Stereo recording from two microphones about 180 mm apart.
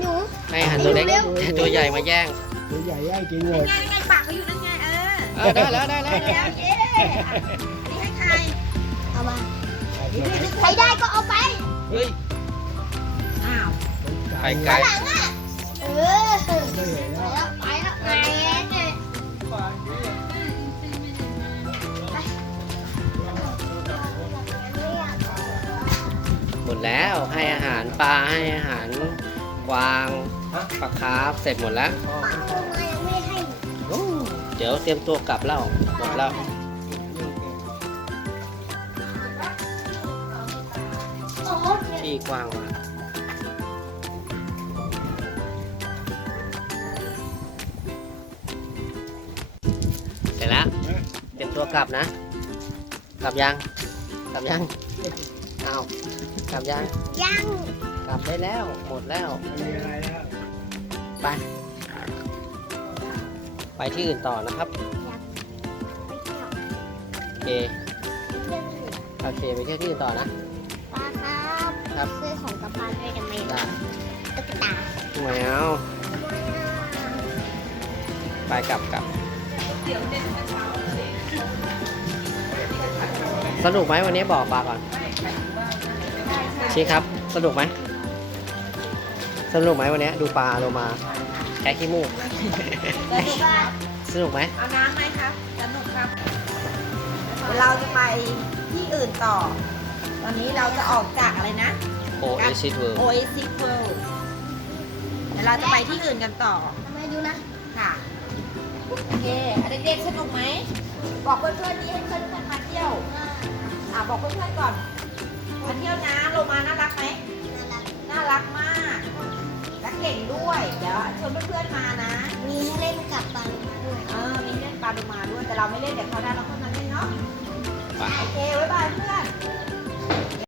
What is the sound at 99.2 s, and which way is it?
Speech, 5° left (ahead or behind).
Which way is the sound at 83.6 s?
10° left (ahead or behind).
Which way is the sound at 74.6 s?
10° right (ahead or behind).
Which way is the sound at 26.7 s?
Centre (ahead or behind).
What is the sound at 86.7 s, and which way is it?
A woman's voice, centre (ahead or behind).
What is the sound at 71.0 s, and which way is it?
Music, 15° right (ahead or behind).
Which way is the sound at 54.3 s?
20° left (ahead or behind).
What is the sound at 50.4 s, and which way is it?
Music, 5° left (ahead or behind).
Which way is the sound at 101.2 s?
35° left (ahead or behind).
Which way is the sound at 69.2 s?
15° left (ahead or behind).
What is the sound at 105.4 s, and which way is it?
A woman's voice, 75° left (ahead or behind).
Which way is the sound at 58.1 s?
15° left (ahead or behind).